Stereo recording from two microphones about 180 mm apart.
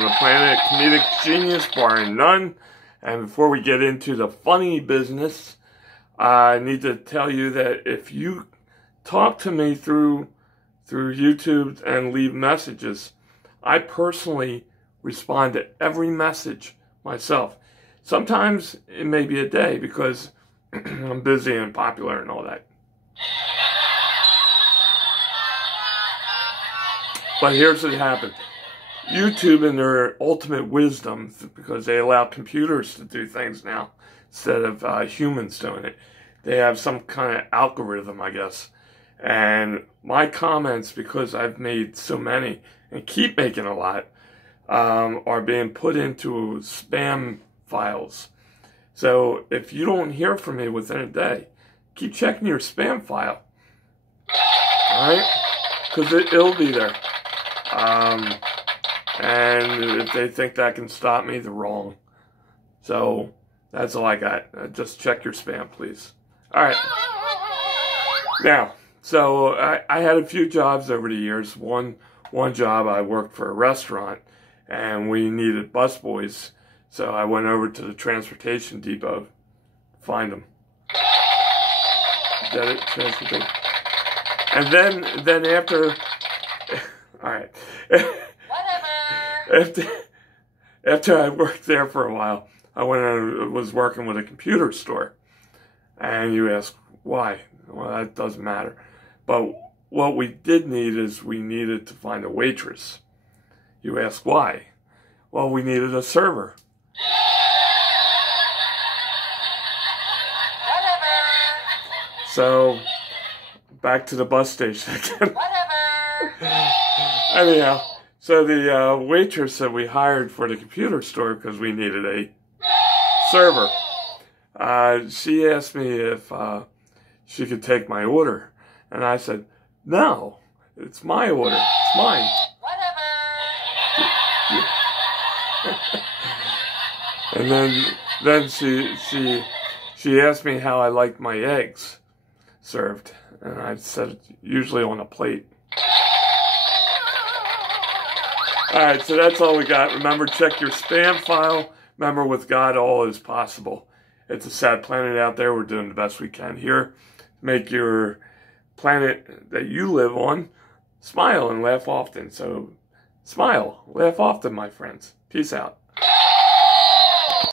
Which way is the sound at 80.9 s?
20° right (ahead or behind).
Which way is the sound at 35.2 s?
20° right (ahead or behind).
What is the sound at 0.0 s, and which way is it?
Speech, 10° right (ahead or behind).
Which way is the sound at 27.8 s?
25° right (ahead or behind).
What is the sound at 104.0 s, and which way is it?
Speech, 5° right (ahead or behind).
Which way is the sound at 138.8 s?
20° right (ahead or behind).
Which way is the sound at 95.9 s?
5° right (ahead or behind).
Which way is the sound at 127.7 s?
Centre (ahead or behind).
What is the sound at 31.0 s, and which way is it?
Speech, 25° right (ahead or behind).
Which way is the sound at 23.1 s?
35° right (ahead or behind).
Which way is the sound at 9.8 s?
20° right (ahead or behind).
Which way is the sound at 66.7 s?
15° right (ahead or behind).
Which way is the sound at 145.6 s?
25° right (ahead or behind).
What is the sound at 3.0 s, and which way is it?
Speech, centre (ahead or behind).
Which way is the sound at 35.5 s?
5° right (ahead or behind).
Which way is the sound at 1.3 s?
30° right (ahead or behind).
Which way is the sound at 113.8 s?
Centre (ahead or behind).